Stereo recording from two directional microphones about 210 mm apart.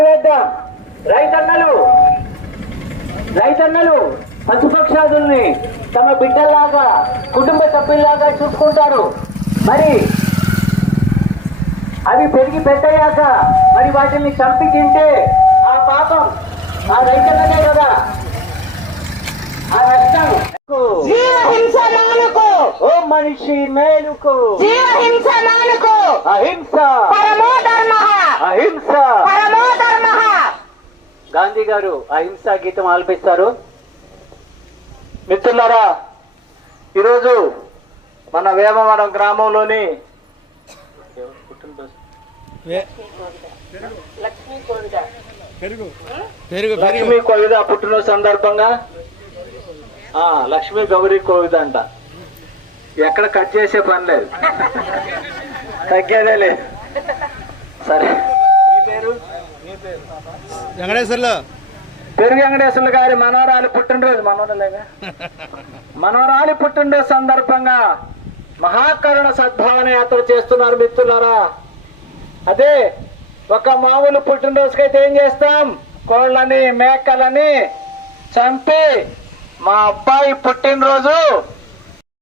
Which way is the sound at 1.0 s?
35° left (ahead or behind).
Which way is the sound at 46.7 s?
35° right (ahead or behind).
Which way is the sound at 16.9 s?
25° left (ahead or behind).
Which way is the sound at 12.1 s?
15° left (ahead or behind).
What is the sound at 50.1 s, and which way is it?
A man's voice, 30° right (ahead or behind).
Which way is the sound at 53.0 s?
55° right (ahead or behind).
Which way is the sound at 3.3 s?
45° left (ahead or behind).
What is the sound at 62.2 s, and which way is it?
A man's voice, 50° right (ahead or behind).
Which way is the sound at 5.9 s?
30° left (ahead or behind).